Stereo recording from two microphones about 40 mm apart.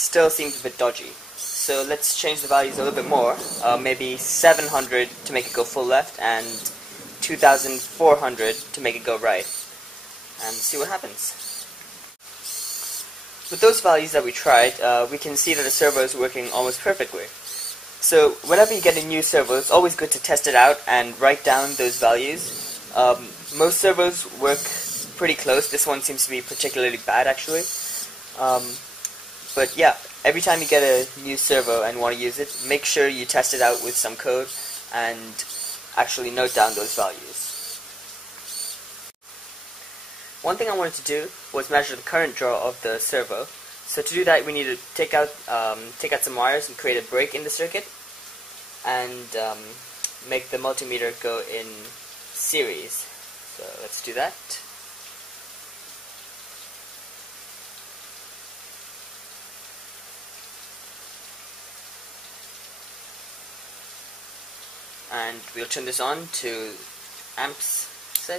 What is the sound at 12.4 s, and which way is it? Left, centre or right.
Owl, centre.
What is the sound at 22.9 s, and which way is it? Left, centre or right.
Speech, left.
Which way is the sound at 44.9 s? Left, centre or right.
Left.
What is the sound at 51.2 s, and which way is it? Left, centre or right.
Speech, left.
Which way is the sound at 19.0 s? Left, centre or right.
Left.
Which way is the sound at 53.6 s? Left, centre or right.
Left.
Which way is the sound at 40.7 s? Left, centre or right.
Left.